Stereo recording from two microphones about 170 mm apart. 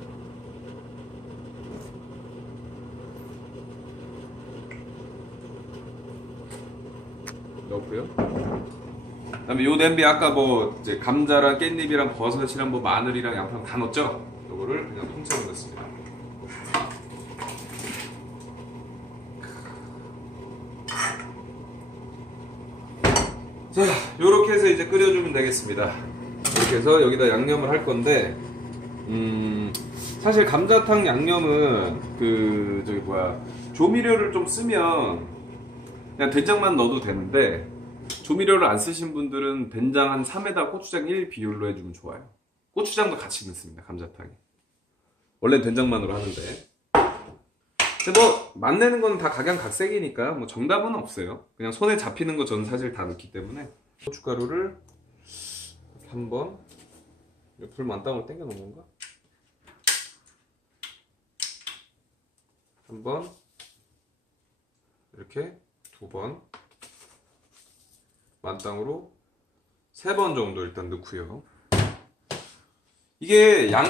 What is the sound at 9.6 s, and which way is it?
A man's voice, centre (ahead or behind).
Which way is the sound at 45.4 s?
20° left (ahead or behind).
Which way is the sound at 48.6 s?
15° left (ahead or behind).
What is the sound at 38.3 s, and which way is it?
A man's voice, 5° right (ahead or behind).